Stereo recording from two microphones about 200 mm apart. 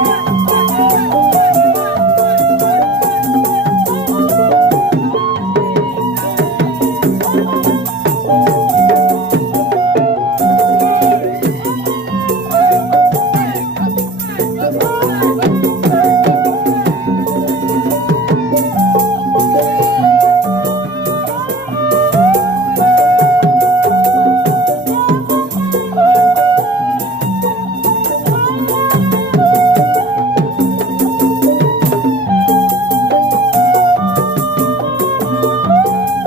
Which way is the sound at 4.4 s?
60° right (ahead or behind).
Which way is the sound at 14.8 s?
60° right (ahead or behind).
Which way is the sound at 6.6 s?
65° right (ahead or behind).